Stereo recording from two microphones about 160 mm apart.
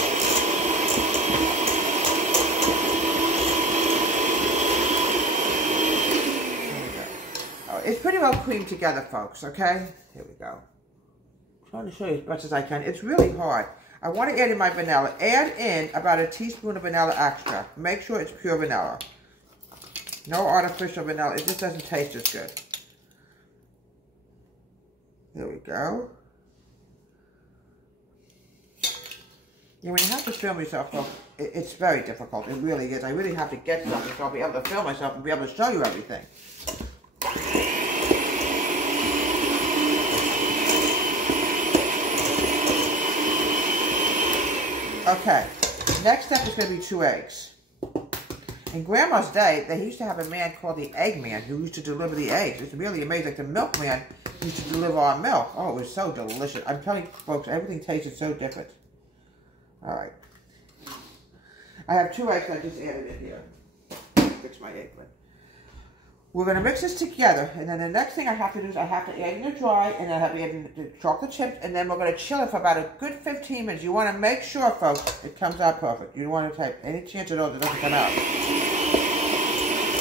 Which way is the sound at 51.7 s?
15° right (ahead or behind).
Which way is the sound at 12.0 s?
5° right (ahead or behind).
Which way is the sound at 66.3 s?
15° right (ahead or behind).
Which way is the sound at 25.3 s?
15° right (ahead or behind).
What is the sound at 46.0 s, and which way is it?
Speech, 25° right (ahead or behind).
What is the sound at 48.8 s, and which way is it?
Speech, 20° right (ahead or behind).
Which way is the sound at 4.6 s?
50° right (ahead or behind).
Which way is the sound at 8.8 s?
15° right (ahead or behind).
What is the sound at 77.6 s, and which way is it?
Vacuum cleaner, 50° right (ahead or behind).